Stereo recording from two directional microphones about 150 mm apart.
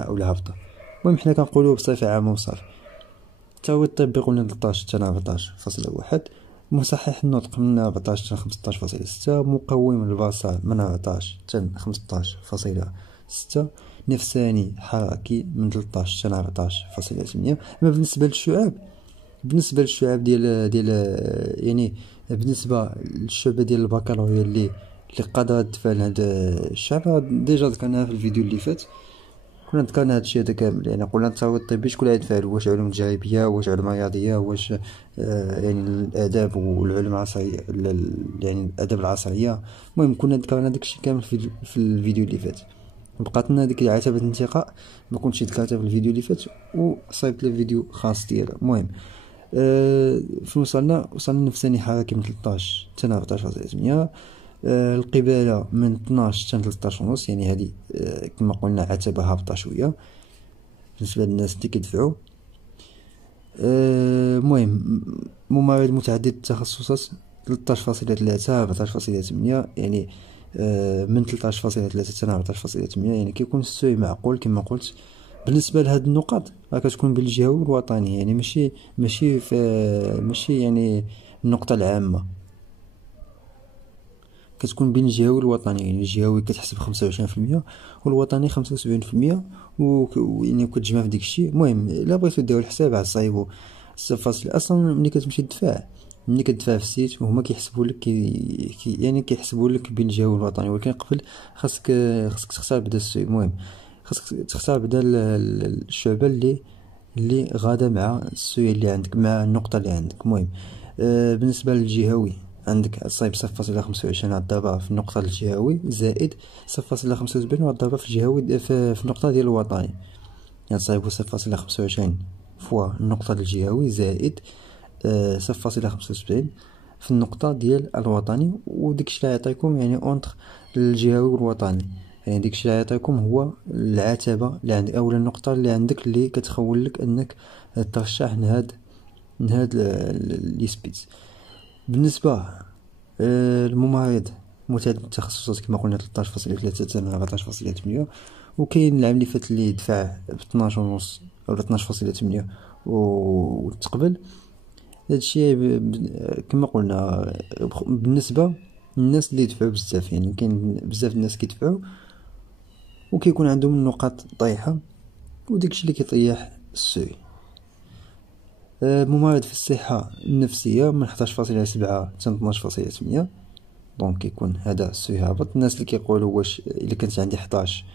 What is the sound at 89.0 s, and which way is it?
Speech, 40° right (ahead or behind).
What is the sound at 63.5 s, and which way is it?
Speech, 40° right (ahead or behind).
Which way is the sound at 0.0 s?
30° right (ahead or behind).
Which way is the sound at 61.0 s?
45° right (ahead or behind).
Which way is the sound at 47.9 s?
40° right (ahead or behind).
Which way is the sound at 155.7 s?
35° right (ahead or behind).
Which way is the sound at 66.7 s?
45° right (ahead or behind).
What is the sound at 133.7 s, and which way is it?
Speech, 30° right (ahead or behind).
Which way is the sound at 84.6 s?
40° right (ahead or behind).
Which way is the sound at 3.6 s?
35° right (ahead or behind).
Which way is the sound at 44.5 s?
30° right (ahead or behind).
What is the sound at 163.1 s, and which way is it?
Speech, 30° right (ahead or behind).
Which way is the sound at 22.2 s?
30° right (ahead or behind).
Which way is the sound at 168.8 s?
35° right (ahead or behind).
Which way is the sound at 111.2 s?
35° right (ahead or behind).